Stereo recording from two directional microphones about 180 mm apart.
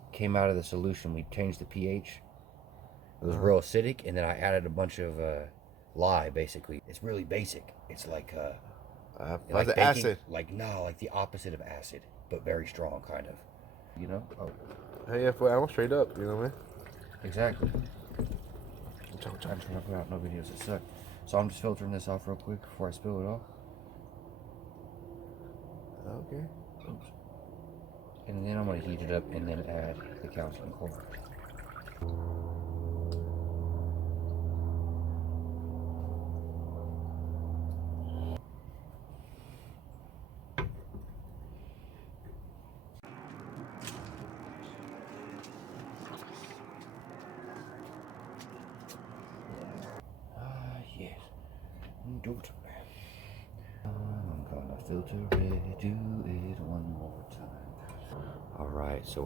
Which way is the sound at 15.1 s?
10° left (ahead or behind).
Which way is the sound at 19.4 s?
5° right (ahead or behind).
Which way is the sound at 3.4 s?
35° right (ahead or behind).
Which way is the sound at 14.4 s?
20° right (ahead or behind).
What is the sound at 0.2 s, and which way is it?
Speech, 35° right (ahead or behind).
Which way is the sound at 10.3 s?
40° right (ahead or behind).